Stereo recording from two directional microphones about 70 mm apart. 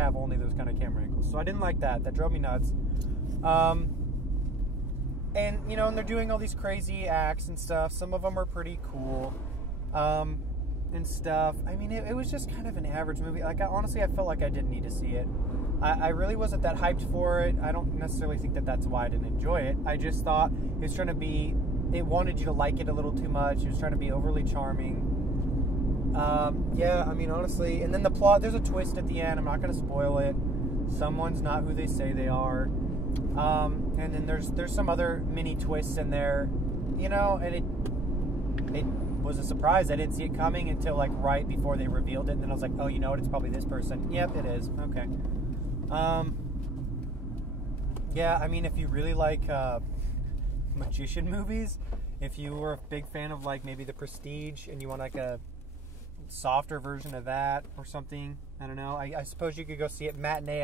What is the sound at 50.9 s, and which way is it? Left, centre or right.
Speech, right.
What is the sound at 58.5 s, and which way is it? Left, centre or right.
Speech, right.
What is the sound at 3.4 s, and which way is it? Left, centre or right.
Speech, right.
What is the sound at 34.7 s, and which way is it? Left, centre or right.
Speech, right.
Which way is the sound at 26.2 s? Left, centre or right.
Right.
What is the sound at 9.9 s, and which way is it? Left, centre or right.
Speech, right.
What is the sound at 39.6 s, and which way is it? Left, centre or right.
Speech, right.